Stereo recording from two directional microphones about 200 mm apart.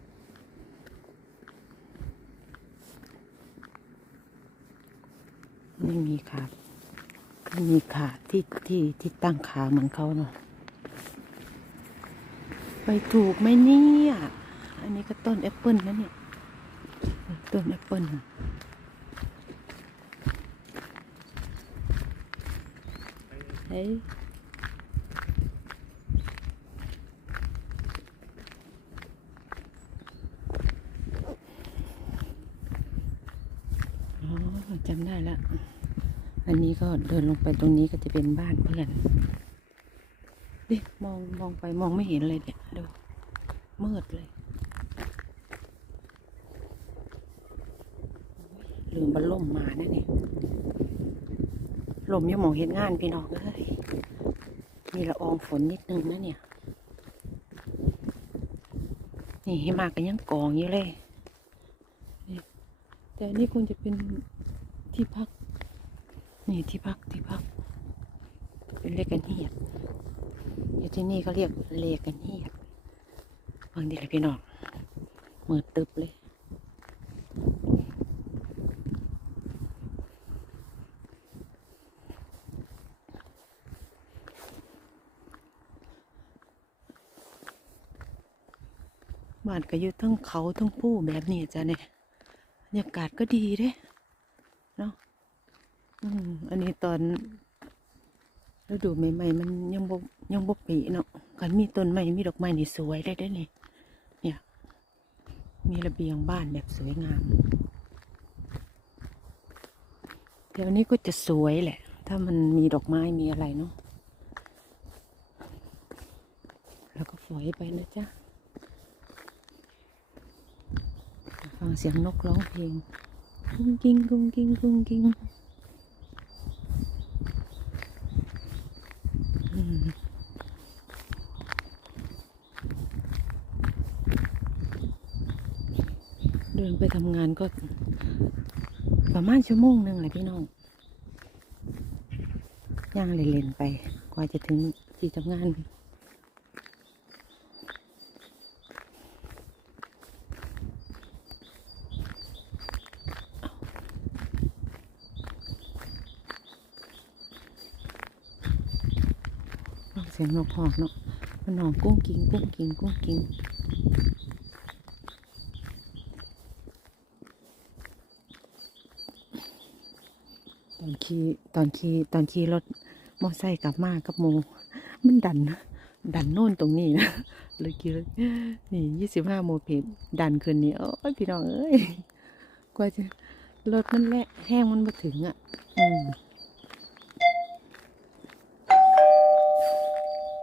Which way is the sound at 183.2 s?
20° right (ahead or behind).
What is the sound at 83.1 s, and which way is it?
Dog, 10° right (ahead or behind).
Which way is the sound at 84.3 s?
15° left (ahead or behind).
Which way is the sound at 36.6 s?
20° right (ahead or behind).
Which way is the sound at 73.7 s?
Centre (ahead or behind).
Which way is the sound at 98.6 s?
20° right (ahead or behind).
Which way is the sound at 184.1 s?
25° right (ahead or behind).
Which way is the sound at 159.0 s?
5° left (ahead or behind).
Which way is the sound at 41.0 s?
20° right (ahead or behind).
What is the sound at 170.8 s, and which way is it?
Speech, 20° right (ahead or behind).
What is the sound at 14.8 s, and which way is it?
Speech, centre (ahead or behind).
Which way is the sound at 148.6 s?
5° left (ahead or behind).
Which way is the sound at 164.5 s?
10° left (ahead or behind).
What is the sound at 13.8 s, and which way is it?
Speech, 30° right (ahead or behind).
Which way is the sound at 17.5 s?
10° right (ahead or behind).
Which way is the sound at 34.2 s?
30° right (ahead or behind).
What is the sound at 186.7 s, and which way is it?
Walk, 5° left (ahead or behind).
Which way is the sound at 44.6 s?
5° left (ahead or behind).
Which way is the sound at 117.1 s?
25° right (ahead or behind).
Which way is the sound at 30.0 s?
10° left (ahead or behind).